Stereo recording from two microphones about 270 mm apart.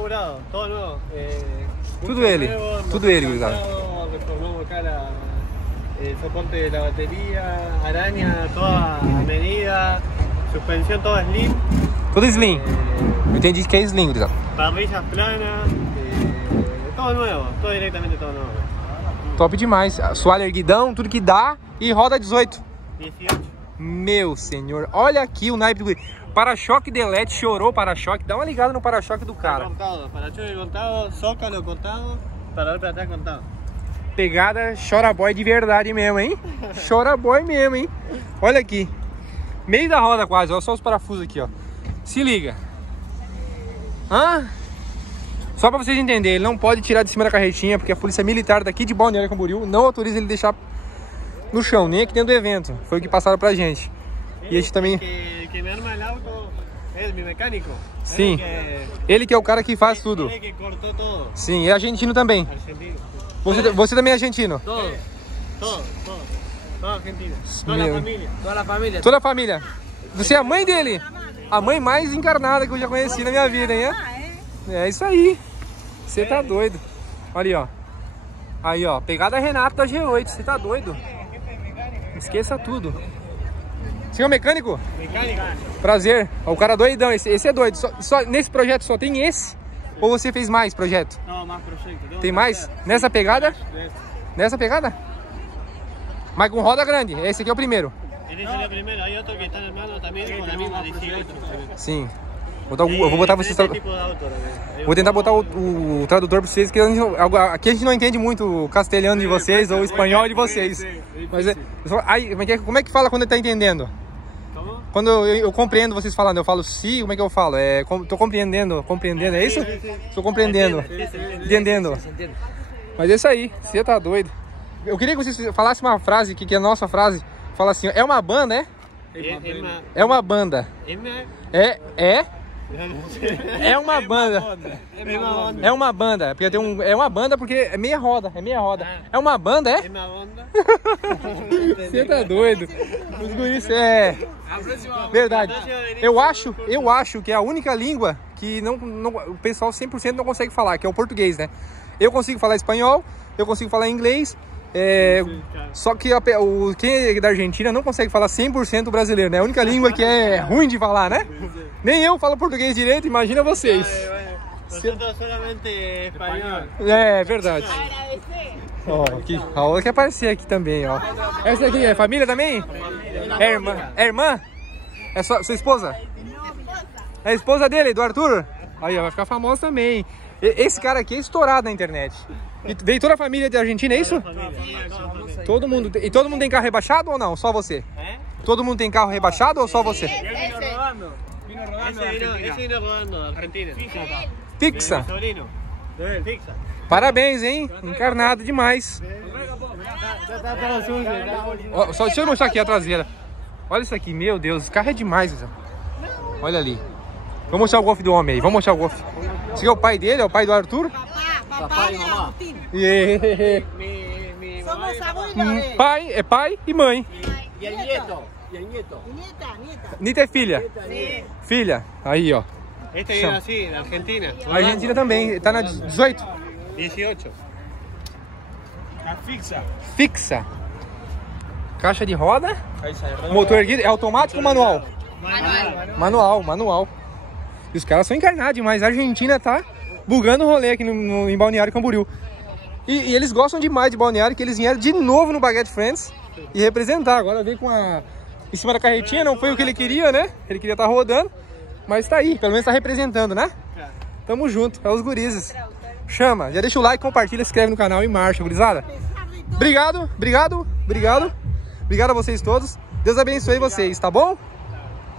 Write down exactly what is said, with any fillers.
Todo nuevo. Eh, tudo ele, nuevo, tudo ele, cuidado. Reformamos acá la, el soporte de la batería, araña toda a medida, suspensión toda slim. Tudo slim. Eh, Eu entendi que é slim, cuidado. Parrillas planas, eh, todo nuevo, todo directamente todo nuevo. Top demais. Soalho erguidão, tudo que dá e roda dezoito. dezoito. Meu senhor, olha aqui o naipe do para-choque de L E D, chorou o para-choque. Dá uma ligada no para-choque do cara. Contado, para-choque contado, zócalo contado, para para trás contado. Pegada chora boy de verdade mesmo, hein? Chora boy mesmo, hein? Olha aqui. Meio da roda quase, olha só os parafusos aqui, ó. Se liga. Hã? Só pra vocês entenderem, ele não pode tirar de cima da carretinha, porque a polícia militar daqui de Balneário Camboriú não autoriza ele deixar no chão, nem aqui dentro do evento. Foi o que passaram pra gente. E a gente também... Que, que me arma el auto é o meu mecânico. Sim, ele que, ele que é o cara que faz ele, tudo. Ele que cortou todo. Sim, é argentino também. Argentino. Você, você também é argentino? Todo, todo, todo. Todo argentino. Toda a família. Toda a família. Toda a família. Você é a mãe dele? A mãe mais encarnada que eu já conheci na minha vida, hein? É isso aí. Você tá doido. Olha aí, ó. Aí, ó. Pegada Renato da G oito. Você tá doido? Esqueça tudo. Você é um mecânico? Mecânico. Prazer. O cara doidão. Esse, esse é doido. Só, só, nesse projeto só tem esse? Sim. Ou você fez mais projeto? Não, mais projeto. Tem mais? Nessa pegada? Nessa pegada? Mas com roda grande. Esse aqui é o primeiro. Esse é o primeiro. Aí outro que está na mão também com a mesma bicicleta. Sim. Vou, eu vou botar vocês. Tipo auto, vou tentar botar o, o, o tradutor para vocês, que aqui a gente não entende muito o castelhano de vocês ou o espanhol de vocês. Mas é, aí, como é que fala quando ele tá entendendo? Como? Quando eu, eu compreendo vocês falando, eu falo sim, como é que eu falo? É, tô compreendendo, compreendendo, é isso? Tô compreendendo, entendendo. Mas é isso aí, você tá doido. Eu queria que vocês falassem uma frase, que, que é a nossa frase. Fala assim, é uma banda, é? É uma banda. É, é? É uma banda. É uma banda. Porque tem um, é uma banda porque é meia roda. É meia roda. É uma banda, é? É uma banda. Você tá doido. Os guris é. Verdade. Eu acho, eu acho que é a única língua que não, não, o pessoal cem por cento não consegue falar, que é o português, né? Eu consigo falar espanhol, eu consigo falar inglês. É, só que a, o, quem é da Argentina não consegue falar cem por cento brasileiro, né? A única língua que é ruim de falar, né? Nem eu falo português direito, imagina vocês. Nosotros solamente espanhol. É, verdade. Ó, aqui, a outra que aparecer aqui também, ó. Essa aqui é família também? É irmã? É irmã? É sua, sua esposa? É a esposa dele, do Arthur? Aí, ó, vai ficar famosa também. Esse cara aqui é estourado na internet. E veio toda a família da Argentina, é isso? Todo mundo. E todo mundo tem carro rebaixado ou não? Só você? Todo mundo tem carro rebaixado ou só você? Fixa. Parabéns, hein? Encarnado demais. Ó, só, deixa eu mostrar aqui a traseira. Olha isso aqui, meu Deus, esse carro é demais. Olha ali. Vamos mostrar o Golf do homem aí, vamos mostrar o Golf. Esse aqui é o pai dele, é o pai do Arthur? Papai e mamãe. Yeah. Somos abuelos. Pai, é pai e mãe. E a nieto. E a nieto. Nieta, nieta. Nieta é filha? Sim. Filha, aí ó. Este é assim, na Argentina. A Argentina também, tá na dezoito? dezoito. A fixa. Fixa. Caixa de roda. Motor erguido, é automático ou manual? Manual. Manual, manual. E os caras são encarnados, mas a Argentina tá bugando o rolê aqui no, no, em Balneário Camboriú. E, e eles gostam demais de Balneário, que eles vieram de novo no Baguette Friends e representar. Agora veio com a... em cima da carretinha, não foi o que ele queria, né? Ele queria estar rodando, mas tá aí, pelo menos tá representando, né? Tamo junto, é os gurizes. Chama, já deixa o like, compartilha, se inscreve no canal e marcha, gurizada. Obrigado, obrigado, obrigado. Obrigado a vocês todos. Deus abençoe vocês, tá bom?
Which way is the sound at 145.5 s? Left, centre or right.
Left.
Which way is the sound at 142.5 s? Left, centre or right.
Left.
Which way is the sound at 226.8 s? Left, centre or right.
Left.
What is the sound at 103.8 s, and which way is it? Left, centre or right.
Speech, left.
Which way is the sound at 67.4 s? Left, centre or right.
Centre.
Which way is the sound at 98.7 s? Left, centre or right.
Left.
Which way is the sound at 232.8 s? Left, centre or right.
Left.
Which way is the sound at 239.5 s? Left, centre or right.
Centre.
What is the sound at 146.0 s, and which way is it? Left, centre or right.
Speech, centre.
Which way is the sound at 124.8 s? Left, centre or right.
Centre.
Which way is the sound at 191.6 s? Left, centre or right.
Left.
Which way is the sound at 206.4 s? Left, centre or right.
Centre.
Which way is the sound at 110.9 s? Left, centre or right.
Centre.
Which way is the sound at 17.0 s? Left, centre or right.
Centre.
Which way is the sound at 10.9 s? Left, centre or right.
Centre.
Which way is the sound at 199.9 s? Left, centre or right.
Right.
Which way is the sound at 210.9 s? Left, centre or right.
Left.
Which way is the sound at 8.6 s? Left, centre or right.
Left.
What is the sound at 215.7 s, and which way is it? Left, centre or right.
Speech, centre.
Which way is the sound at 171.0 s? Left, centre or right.
Centre.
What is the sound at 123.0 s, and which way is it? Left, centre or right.
Speech, centre.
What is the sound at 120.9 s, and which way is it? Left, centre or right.
Speech, left.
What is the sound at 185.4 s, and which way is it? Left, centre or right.
Speech, centre.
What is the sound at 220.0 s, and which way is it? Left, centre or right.
A man's voice, centre.